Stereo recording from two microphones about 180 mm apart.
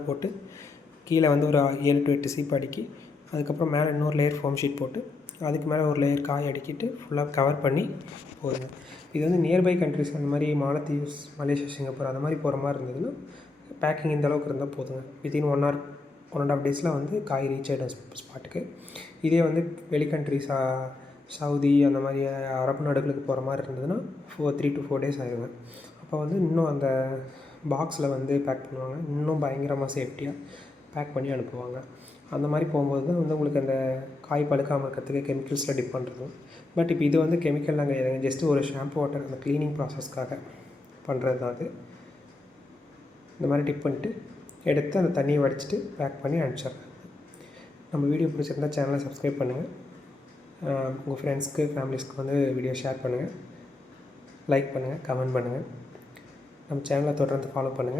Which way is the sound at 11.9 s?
5° right (ahead or behind).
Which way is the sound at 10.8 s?
25° right (ahead or behind).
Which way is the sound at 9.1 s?
5° left (ahead or behind).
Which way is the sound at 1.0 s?
20° left (ahead or behind).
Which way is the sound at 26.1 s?
10° left (ahead or behind).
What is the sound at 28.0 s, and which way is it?
A man's voice, 10° left (ahead or behind).